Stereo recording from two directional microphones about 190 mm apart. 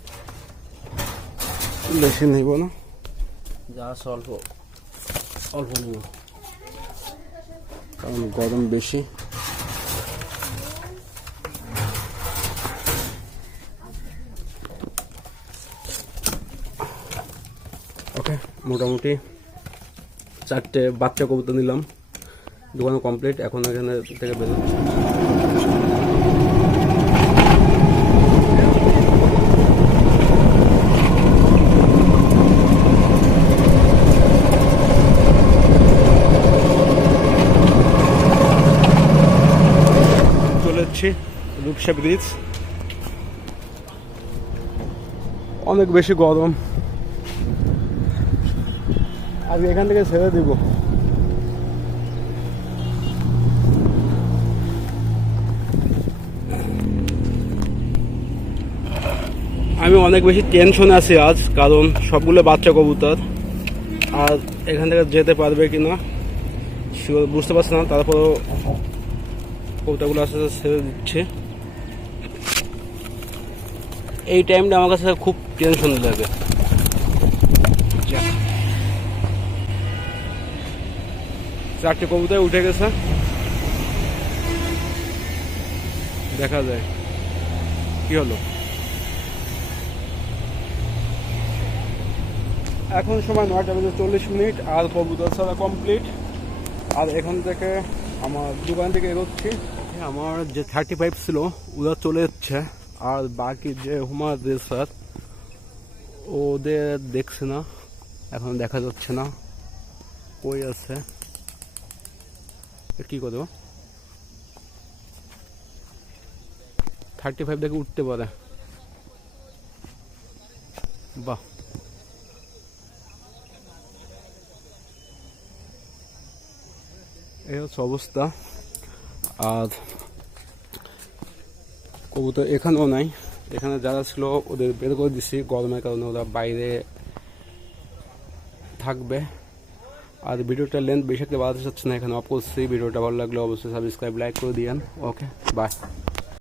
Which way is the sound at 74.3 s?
5° right (ahead or behind).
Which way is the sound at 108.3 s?
10° left (ahead or behind).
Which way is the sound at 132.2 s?
30° left (ahead or behind).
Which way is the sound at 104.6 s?
5° left (ahead or behind).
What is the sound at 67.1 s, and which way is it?
Speech, 15° left (ahead or behind).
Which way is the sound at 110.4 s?
15° left (ahead or behind).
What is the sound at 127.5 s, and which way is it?
Speech, 25° left (ahead or behind).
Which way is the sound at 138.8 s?
5° left (ahead or behind).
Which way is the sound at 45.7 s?
Centre (ahead or behind).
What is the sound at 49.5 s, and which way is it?
Speech, 30° left (ahead or behind).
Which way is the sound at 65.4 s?
15° left (ahead or behind).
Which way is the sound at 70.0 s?
5° left (ahead or behind).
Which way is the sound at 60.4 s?
10° left (ahead or behind).